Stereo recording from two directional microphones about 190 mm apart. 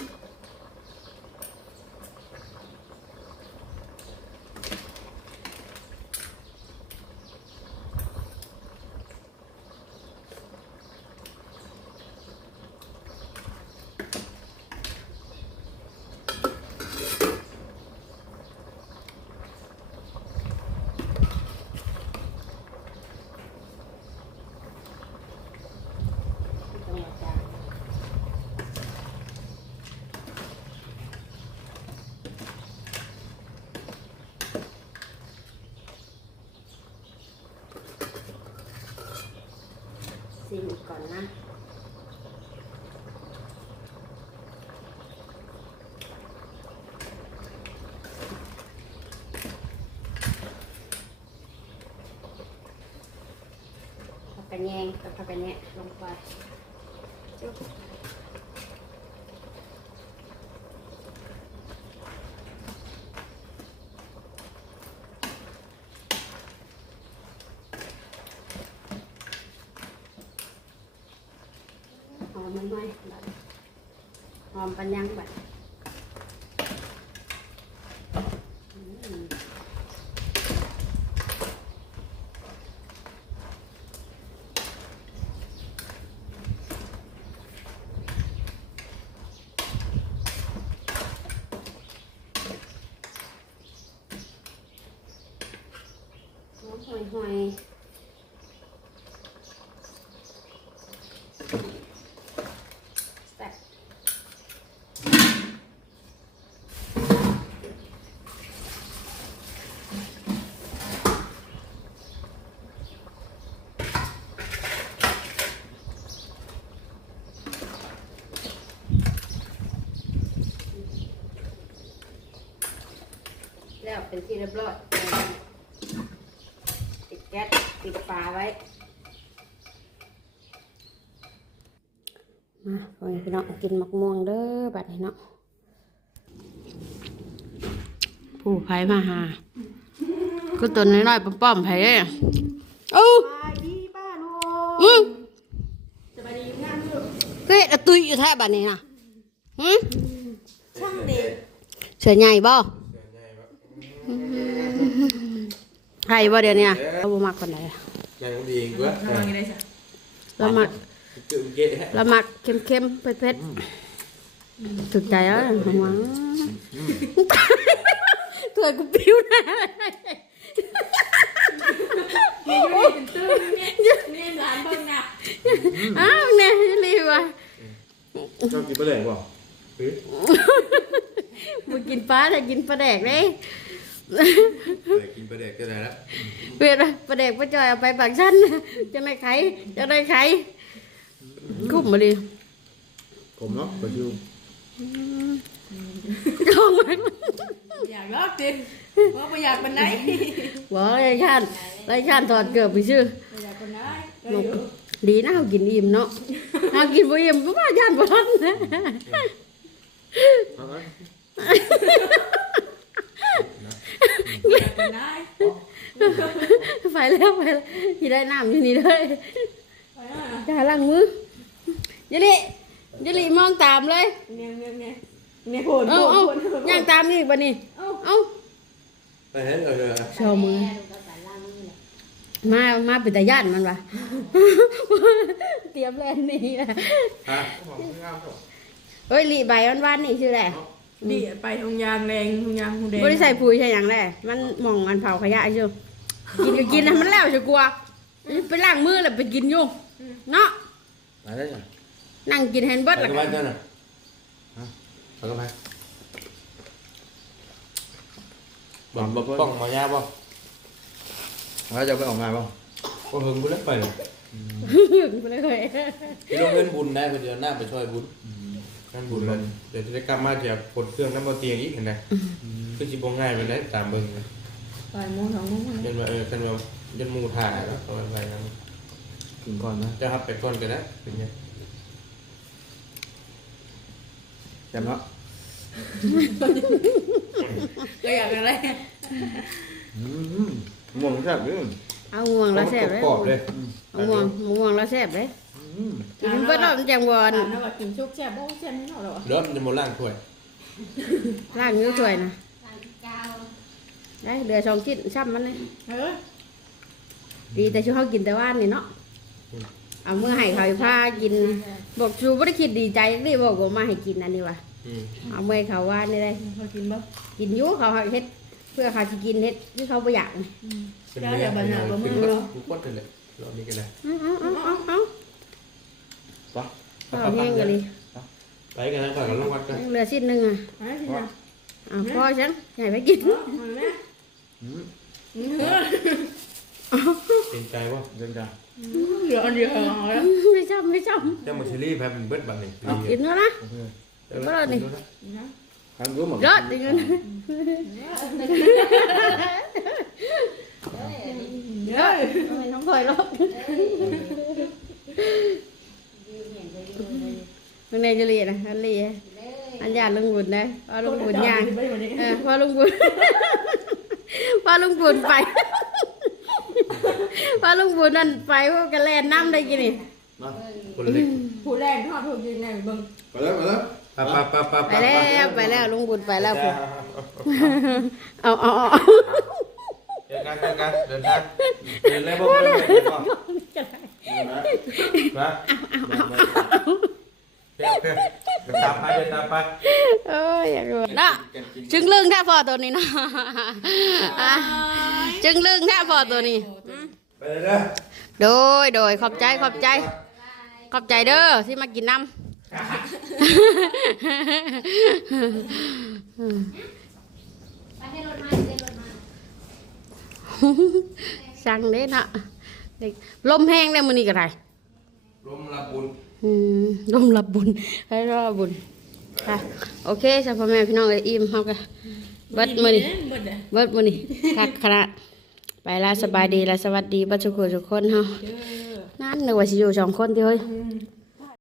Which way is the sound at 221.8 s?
65° left (ahead or behind).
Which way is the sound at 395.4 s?
25° right (ahead or behind).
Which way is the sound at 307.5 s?
70° left (ahead or behind).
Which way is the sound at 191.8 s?
70° left (ahead or behind).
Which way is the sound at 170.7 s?
90° left.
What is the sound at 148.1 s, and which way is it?
Speech, 45° left (ahead or behind).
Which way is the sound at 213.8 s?
70° left (ahead or behind).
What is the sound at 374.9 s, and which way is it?
Music, 70° left (ahead or behind).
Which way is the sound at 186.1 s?
70° left (ahead or behind).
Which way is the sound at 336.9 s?
75° left (ahead or behind).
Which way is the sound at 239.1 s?
70° left (ahead or behind).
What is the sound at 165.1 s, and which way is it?
A woman's voice, 75° left (ahead or behind).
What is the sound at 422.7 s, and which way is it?
A woman's voice, 35° left (ahead or behind).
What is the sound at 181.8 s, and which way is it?
A woman's voice, 90° left.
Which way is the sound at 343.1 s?
70° left (ahead or behind).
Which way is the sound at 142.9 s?
35° left (ahead or behind).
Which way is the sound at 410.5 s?
45° right (ahead or behind).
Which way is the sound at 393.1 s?
10° right (ahead or behind).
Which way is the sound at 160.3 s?
75° left (ahead or behind).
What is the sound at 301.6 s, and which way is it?
Speech, 70° left (ahead or behind).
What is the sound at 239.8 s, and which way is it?
A woman's voice, 70° left (ahead or behind).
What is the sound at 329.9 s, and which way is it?
A woman's voice, 70° left (ahead or behind).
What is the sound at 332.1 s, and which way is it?
A woman's voice, 70° left (ahead or behind).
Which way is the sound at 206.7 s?
80° left.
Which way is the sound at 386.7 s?
45° left (ahead or behind).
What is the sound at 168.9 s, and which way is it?
Speech, 45° left (ahead or behind).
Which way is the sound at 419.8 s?
Centre (ahead or behind).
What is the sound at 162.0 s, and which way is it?
A woman's voice, 80° left.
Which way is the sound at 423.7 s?
60° left (ahead or behind).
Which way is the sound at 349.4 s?
70° left (ahead or behind).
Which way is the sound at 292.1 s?
70° left (ahead or behind).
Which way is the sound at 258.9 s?
30° right (ahead or behind).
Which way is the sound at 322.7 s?
45° right (ahead or behind).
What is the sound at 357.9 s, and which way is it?
Speech, 70° left (ahead or behind).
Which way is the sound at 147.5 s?
55° left (ahead or behind).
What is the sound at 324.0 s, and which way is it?
A woman's voice, 70° left (ahead or behind).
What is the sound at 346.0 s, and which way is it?
A woman's voice, 65° left (ahead or behind).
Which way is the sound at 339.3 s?
45° left (ahead or behind).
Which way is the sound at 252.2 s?
65° left (ahead or behind).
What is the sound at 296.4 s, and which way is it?
Speech, 70° left (ahead or behind).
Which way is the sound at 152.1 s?
40° left (ahead or behind).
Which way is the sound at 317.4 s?
75° left (ahead or behind).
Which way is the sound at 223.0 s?
65° left (ahead or behind).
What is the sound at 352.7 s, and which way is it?
Speech, 70° left (ahead or behind).